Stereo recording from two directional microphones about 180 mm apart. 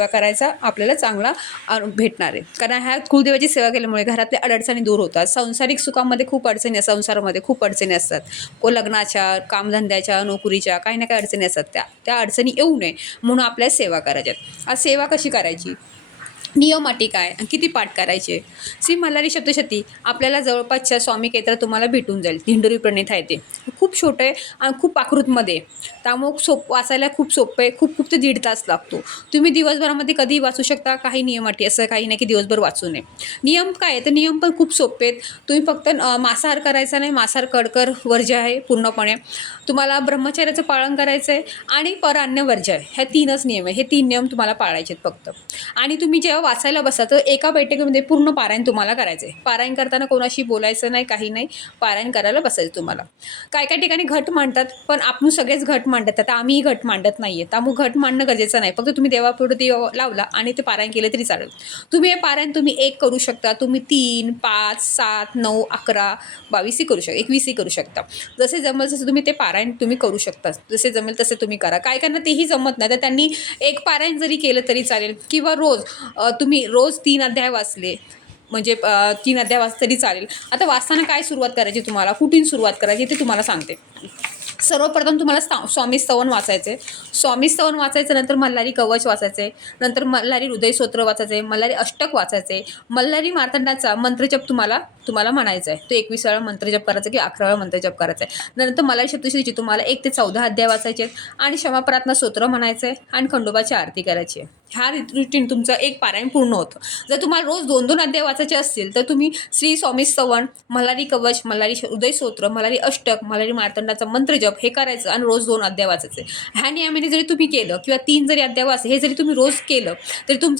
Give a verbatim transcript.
करायचा आपल्याला चांगला भेटणार आहे. कारण ह्या कुलदेवाची सेवा केल्यामुळे घरातल्या अडचणी दूर होतात. सांसारिक सुखामध्ये खूप अडचणी संसारामध्ये खूप अडचणी असतात. को लग्नाच्या, कामधंद्याच्या, नोकरीच्या काही ना काही अडचणी असतात. त्या त्या अडचणी येऊ नये म्हणून आपल्याला सेवा करायच्यात. आज सेवा कशी करायची, नियम अटी काय, किती पाठ करायचे. श्री मल्हारी सप्तशती आपल्याला जवळपासच्या स्वामी केंद्रात तुम्हाला भेटून जाईल. दिंडोरी प्रणित आहे ते. खूप छोटं आहे आणि खूप आकृतमध्ये, त्यामुळे सोप वाचायला खूप सोपं आहे. खूप खूप ते दीड तास लागतो. तुम्ही दिवसभरामध्ये कधीही वाचू शकता. काही नियम अटी असं काही नाही की दिवसभर वाचू नये. नियम काय आहे तर नियम पण खूप सोपे आहेत. तुम्ही फक्त मांसाहार करायचा नाही, मांसाहार कडकर वर्ज्य आहे पूर्णपणे. तुम्हाला ब्रह्मचर्याचं पालन करायचं आहे आणि परान्न वर्ज्य आहे. ह्या तीनच नियम आहे. हे तीन नियम तुम्हाला पाळायचे आहेत फक्त. आणि तुम्ही जेव्हा वाचायला बसा तर एका बैठकीमध्ये पूर्ण पारायण तुम्हाला करायचं आहे. पारायण करताना कोणाशी बोलायचं नाही, काही नाही. पारायण करायला बसायचं तुम्हाला. काय काय ठिकाणी घट मांडतात, पण आपण सगळेच घट मांडतात. आता आम्हीही घट मांडत नाही आहे, त्यामुळे घट मांडणं गरजेचं नाही. फक्त तुम्ही देवापुढे देव लावला आणि ते पारायण केलं तरी चालेल. तुम्ही हे पारायण तुम्ही एक करू शकता. तुम्ही तीन, पाच, सात, नऊ, अकरा, बावीसही करू शकता, एकवीसही करू शकता. जसे जमेल तसे तुम्ही ते पारायण तुम्ही करू शकता. जसे जमेल तसे तुम्ही करा. काय करणार तेही जमत नाही तर त्यांनी एक पारायण जरी केलं तरी चालेल. किंवा रोज तुम्ही रोज तीन अध्याय वाचले म्हणजे तीन अध्याय वाच तरी चालेल. आता वाचताना काय सुरुवात करायची, तुम्हाला कुठून सुरुवात करायची ते तुम्हाला सांगते. सर्वप्रथम तुम्हाला स्वामी स्तवन वाचायचे. स्वामी स्तवन वाचायचं, नंतर मल्हारी कवच वाचायचे, नंतर मल्हारी हृदय स्तोत्र वाचायचे, मल्हारी अष्टक वाचायचे, मल्हारी मार्तंडाचा मंत्रजप तुम्हाला तुम्हाला म्हणायचा आहे. तो एकवीस वेळा मंत्रजप करायचा किंवा अकरा वेळा मंत्रजप करायचा आहे. नंतर मल्हारी सप्तशतीची तुम्हाला एक ते चौदा अध्याय वाचायचे आणि क्षमाप्रार्थना स्तोत्र म्हणायचं आहे आणि खंडोबाची आरती करायची आहे. ह्या रुटीन तुमचं एक पारायण पूर्ण होतं. जर तुम्हाला रोज दोन दोन अध्याय वाचायचे असतील तर तुम्ही श्री स्वामी स्तवन, मल्हारी कवच, मल्हारी हृदय स्तोत्र, मल्हारी अष्टक, मल्हारी मार्तंडाचा मंत्रजप हे करायचं आणि रोज दोन अध्याय वाचायचे. ह्या नियमाने जरी तुम्ही केलं किंवा तीन जरी अध्याय वाचले हे जरी तुम्ही रोज केलं तरी तुमचं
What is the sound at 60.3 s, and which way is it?
A woman's voice, 30° left (ahead or behind).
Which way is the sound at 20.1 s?
35° left (ahead or behind).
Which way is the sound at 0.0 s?
35° left (ahead or behind).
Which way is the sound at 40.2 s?
35° left (ahead or behind).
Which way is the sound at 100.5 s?
25° left (ahead or behind).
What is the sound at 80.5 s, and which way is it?
A woman's voice, 30° left (ahead or behind).